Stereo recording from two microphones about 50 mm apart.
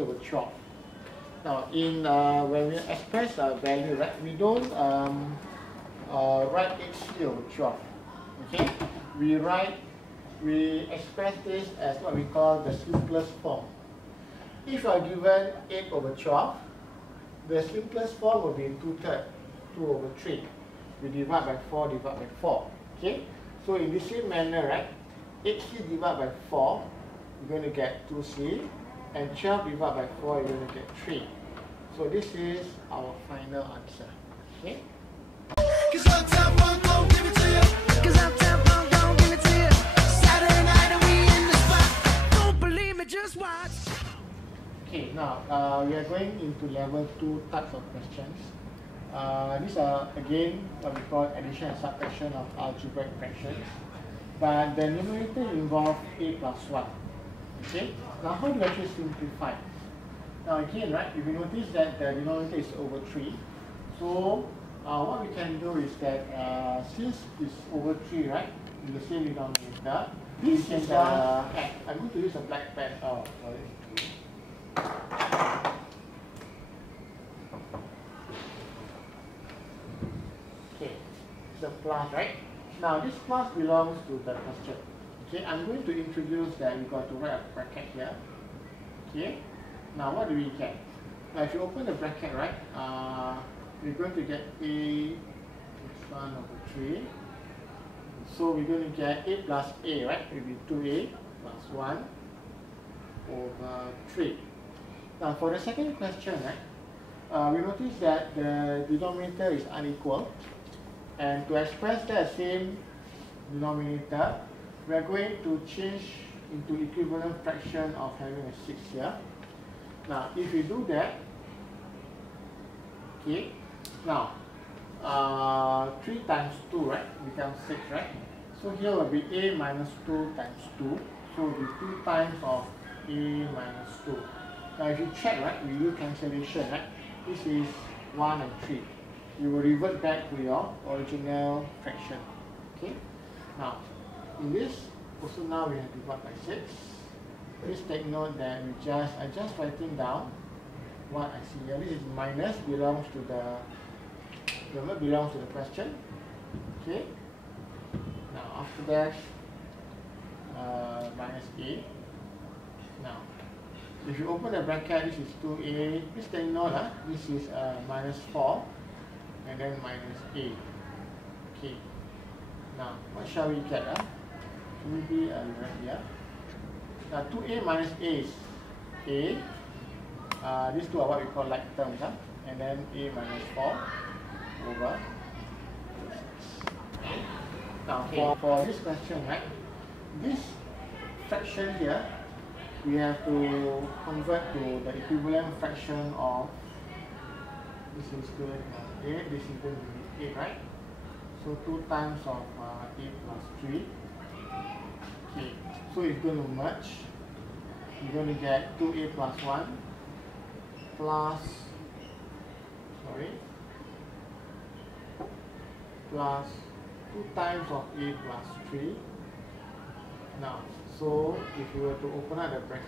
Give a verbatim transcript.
over twelve. Now, in uh, when we express our value, right, we don't um, uh, write hc over twelve. Okay, we write, we express this as what we call the simplest form. If you are given eight over twelve, the simplest form will be two thirds, two over three. We divide by four, divide by four. Okay, so in the same manner, right, eight c divided by four, you're going to get two c, and twelve divided by four, you're going to get three. So this is our final answer. Okay. Okay, now uh, we are going into level two types of questions. Uh, these are again what we call addition and subtraction of algebraic fractions. But the numerator involves a plus one. Okay, now how do you actually simplify? Now again, right, if you notice that the denominator is over three, so uh, what we can do is that uh, since it's over three, right, in the same denominator, we can uh, add. I'm going to use a black pen. Oh, sorry. Okay, it's a plus, right? Now this plus belongs to the question. Okay, I'm going to introduce that we got to write a bracket here. Okay, now what do we get? Now if you open the bracket, right, uh, we're going to get a plus one over three. So we're going to get a plus a, right? It will be two a plus one over three. Now for the second question, right, uh, we notice that the denominator is unequal, and to express that same denominator, we are going to change into equivalent fraction of having a six here. Now if we do that, okay, now uh, three times two, right, becomes six, right? So here will be a minus two times two, so it will be two times of a minus two. Now if you check, right, we do cancellation, right, this is one and three. You will revert back to your original fraction. Okay. Now in this, also now we have divided by six. Please take note that we just I just writing down what I see here. This is minus belongs to the number belongs to the question. Okay. Now after that, uh, minus a. Now if you open the bracket, this is two a. Please take note, huh? This is uh, minus four, and then minus a. Okay. Now what shall we get? Huh? Maybe uh, right here. Now two a minus a is a. Uh, these two are what we call like terms, huh? And then a minus four over six. Okay. Now okay. for, for this question, right, this fraction here, we have to convert to the equivalent fraction of, this is going to be eight, this is going to be eight, right? So two times of uh, eight plus three. Okay, so it's going to merge. You're going to get two a plus one plus, sorry, plus two times of a plus three. Now, so if you were to open up the bracket,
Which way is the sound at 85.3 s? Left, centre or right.
Centre.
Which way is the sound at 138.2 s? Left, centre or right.
Centre.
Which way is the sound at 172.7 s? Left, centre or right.
Centre.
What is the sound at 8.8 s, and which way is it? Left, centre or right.
A woman's voice, centre.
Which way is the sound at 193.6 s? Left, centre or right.
Centre.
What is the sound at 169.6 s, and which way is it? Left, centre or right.
Speech, centre.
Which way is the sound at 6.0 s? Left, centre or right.
Centre.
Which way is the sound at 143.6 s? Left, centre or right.
Centre.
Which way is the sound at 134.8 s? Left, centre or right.
Centre.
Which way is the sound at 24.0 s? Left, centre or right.
Centre.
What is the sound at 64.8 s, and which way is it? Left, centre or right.
Speech, centre.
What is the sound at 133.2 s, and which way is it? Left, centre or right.
Speech, centre.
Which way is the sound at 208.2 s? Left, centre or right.
Centre.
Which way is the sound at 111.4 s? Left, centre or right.
Centre.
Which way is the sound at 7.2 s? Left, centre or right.
Centre.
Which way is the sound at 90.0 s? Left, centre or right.
Centre.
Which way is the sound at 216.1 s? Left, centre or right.
Centre.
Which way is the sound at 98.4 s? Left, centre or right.
Centre.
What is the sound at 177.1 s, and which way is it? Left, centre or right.
Speech, centre.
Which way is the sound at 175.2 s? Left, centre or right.
Centre.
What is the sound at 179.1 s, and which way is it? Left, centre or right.
Speech, centre.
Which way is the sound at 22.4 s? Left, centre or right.
Centre.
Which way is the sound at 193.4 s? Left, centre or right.
Left.